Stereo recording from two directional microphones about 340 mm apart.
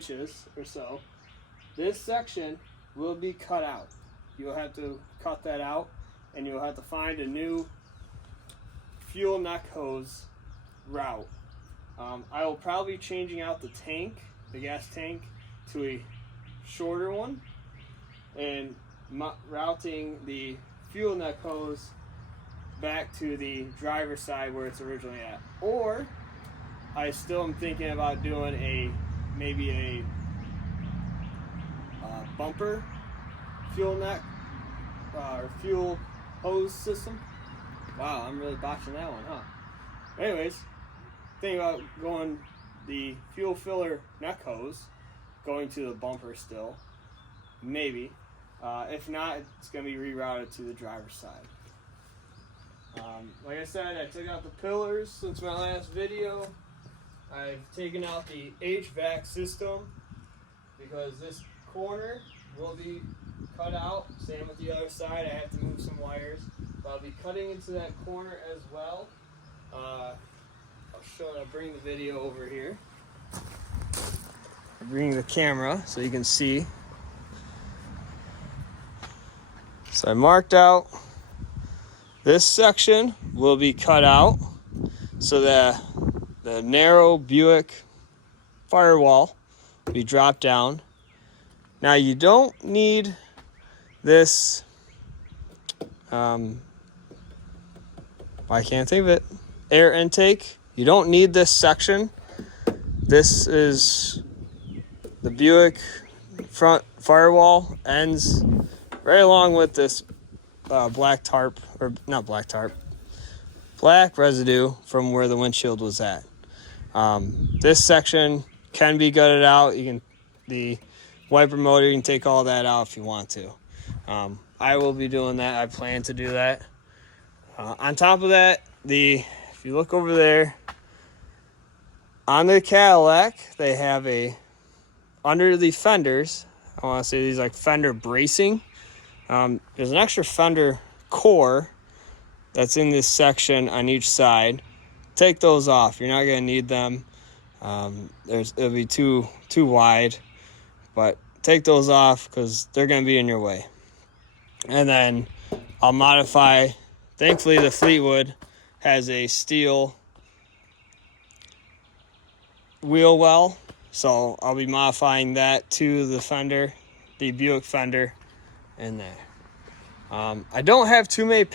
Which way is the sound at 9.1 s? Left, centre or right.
Centre.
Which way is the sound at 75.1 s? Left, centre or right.
Centre.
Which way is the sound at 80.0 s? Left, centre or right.
Centre.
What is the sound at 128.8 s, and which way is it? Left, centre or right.
Speech, centre.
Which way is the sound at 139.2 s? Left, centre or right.
Left.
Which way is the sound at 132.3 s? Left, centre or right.
Centre.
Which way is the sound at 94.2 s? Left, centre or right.
Centre.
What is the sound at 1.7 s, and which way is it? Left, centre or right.
Speech, centre.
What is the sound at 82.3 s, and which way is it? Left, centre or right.
Speech, centre.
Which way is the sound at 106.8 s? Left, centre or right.
Left.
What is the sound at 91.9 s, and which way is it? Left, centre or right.
Speech, left.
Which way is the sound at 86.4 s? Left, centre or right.
Centre.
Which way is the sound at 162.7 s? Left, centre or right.
Left.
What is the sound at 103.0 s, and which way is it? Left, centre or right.
Speech, left.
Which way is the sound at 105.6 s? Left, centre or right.
Left.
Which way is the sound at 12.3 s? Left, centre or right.
Centre.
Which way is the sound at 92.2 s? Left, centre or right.
Centre.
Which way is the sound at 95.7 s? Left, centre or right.
Centre.